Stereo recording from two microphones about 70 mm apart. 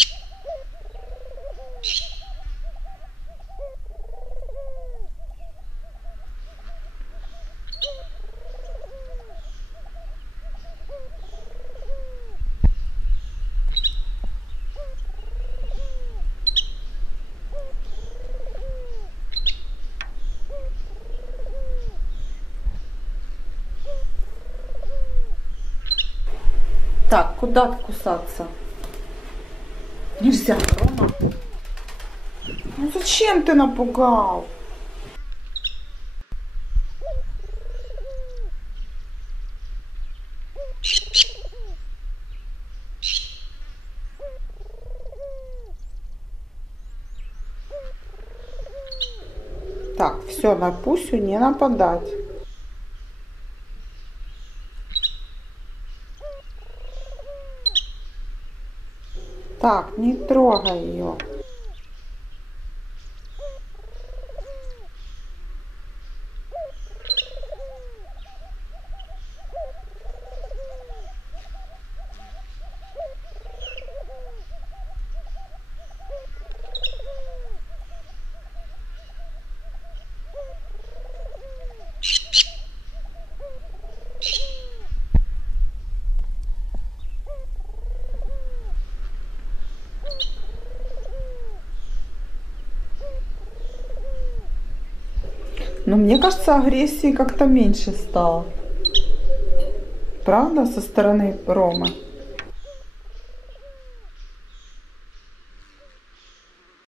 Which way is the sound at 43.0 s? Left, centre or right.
Centre.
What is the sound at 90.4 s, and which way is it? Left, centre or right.
Bird, centre.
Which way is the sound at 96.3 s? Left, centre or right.
Centre.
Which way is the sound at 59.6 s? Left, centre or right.
Centre.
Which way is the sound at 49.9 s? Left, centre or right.
Centre.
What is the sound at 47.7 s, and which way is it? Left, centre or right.
Wild animals, centre.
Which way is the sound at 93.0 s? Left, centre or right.
Centre.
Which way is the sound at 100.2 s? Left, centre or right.
Centre.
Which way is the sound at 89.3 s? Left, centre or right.
Centre.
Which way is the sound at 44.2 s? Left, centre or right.
Centre.